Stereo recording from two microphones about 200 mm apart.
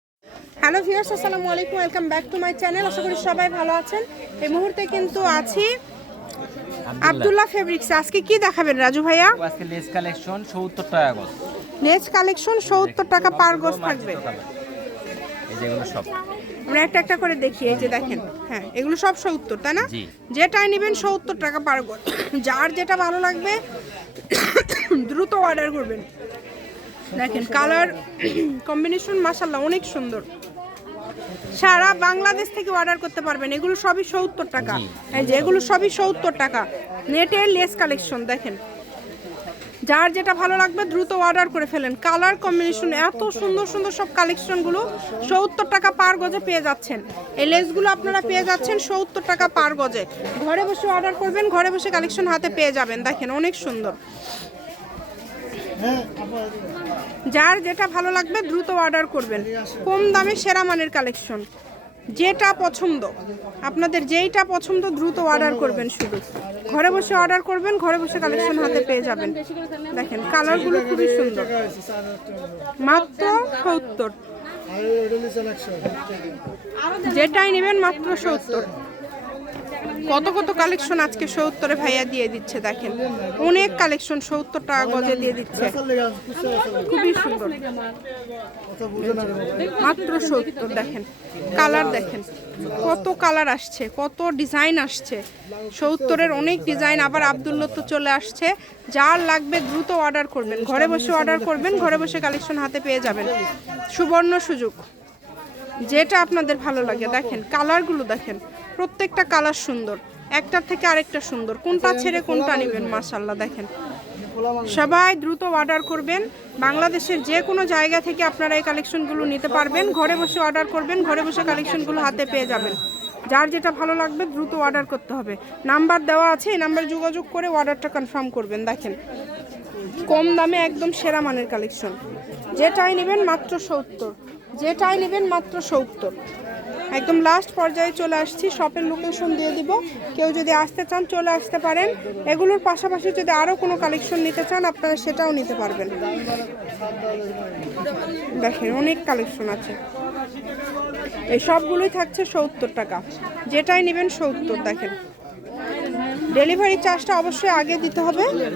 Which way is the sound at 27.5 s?
5° right (ahead or behind).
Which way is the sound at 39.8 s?
10° left (ahead or behind).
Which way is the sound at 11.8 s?
20° left (ahead or behind).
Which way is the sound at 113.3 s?
Centre (ahead or behind).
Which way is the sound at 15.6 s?
15° right (ahead or behind).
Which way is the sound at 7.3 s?
10° right (ahead or behind).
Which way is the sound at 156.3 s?
5° left (ahead or behind).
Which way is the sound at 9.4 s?
5° right (ahead or behind).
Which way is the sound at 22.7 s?
Centre (ahead or behind).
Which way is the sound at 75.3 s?
45° left (ahead or behind).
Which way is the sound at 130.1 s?
5° left (ahead or behind).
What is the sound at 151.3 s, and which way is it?
A woman's voice, 10° left (ahead or behind).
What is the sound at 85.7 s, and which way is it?
Speech, 45° left (ahead or behind).